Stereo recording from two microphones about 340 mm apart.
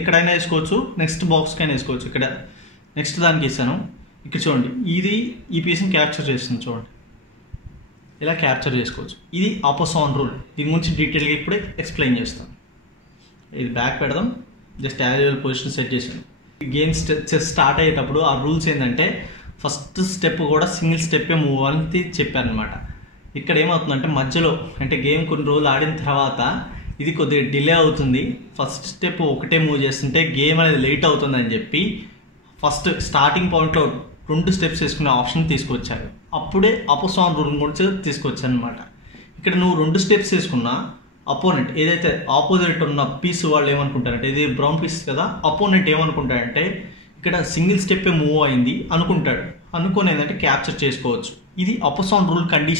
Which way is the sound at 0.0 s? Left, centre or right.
Left.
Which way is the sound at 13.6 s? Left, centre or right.
Centre.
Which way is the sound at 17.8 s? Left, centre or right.
Centre.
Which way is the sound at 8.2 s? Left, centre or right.
Centre.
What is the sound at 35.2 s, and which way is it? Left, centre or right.
Speech, centre.